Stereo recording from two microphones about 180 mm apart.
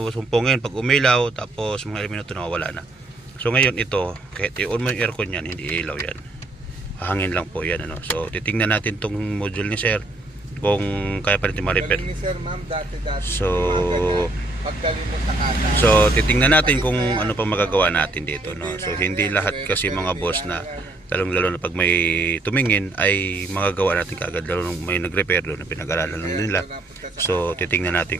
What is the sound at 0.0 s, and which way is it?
Speech, centre (ahead or behind).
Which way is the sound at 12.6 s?
35° right (ahead or behind).